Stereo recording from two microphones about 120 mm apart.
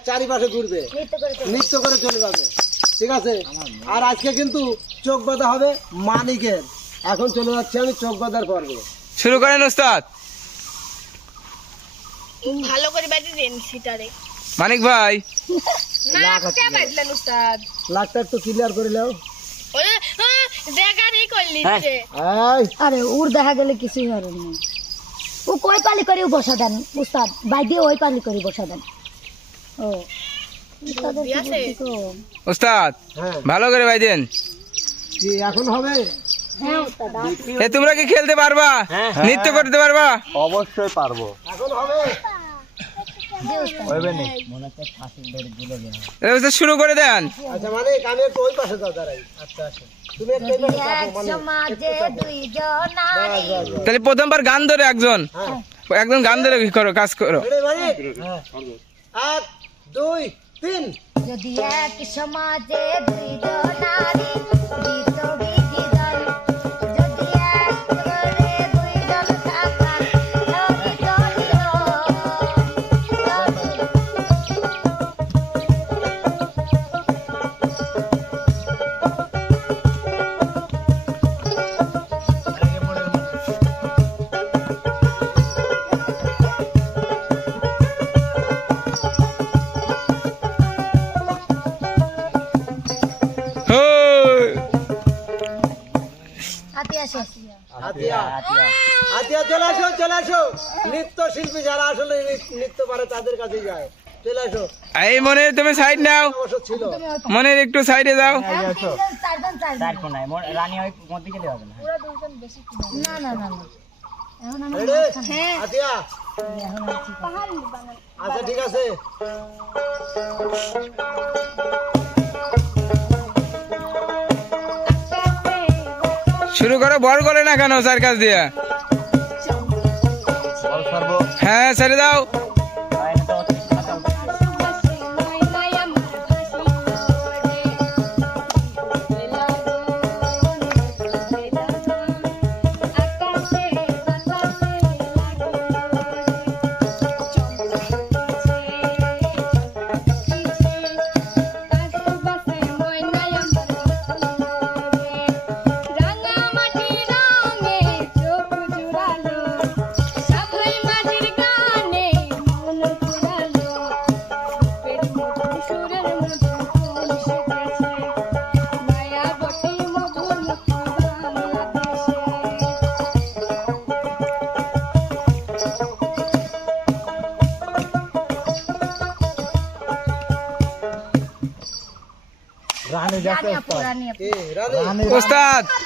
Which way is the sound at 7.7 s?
35° left (ahead or behind).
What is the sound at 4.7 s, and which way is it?
Speech, 25° left (ahead or behind).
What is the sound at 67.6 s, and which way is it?
Music, 15° left (ahead or behind).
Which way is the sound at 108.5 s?
25° left (ahead or behind).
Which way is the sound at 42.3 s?
90° left.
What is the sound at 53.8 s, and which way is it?
Speech, 5° left (ahead or behind).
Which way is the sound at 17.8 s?
25° left (ahead or behind).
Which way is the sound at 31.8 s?
45° left (ahead or behind).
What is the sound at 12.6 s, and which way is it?
Speech, 90° left.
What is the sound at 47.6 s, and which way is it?
Speech, 30° left (ahead or behind).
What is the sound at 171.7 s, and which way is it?
Music, 10° left (ahead or behind).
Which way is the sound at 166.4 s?
20° left (ahead or behind).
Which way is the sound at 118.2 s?
15° left (ahead or behind).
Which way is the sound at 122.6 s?
25° left (ahead or behind).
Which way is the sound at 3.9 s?
40° left (ahead or behind).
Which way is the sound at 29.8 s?
25° left (ahead or behind).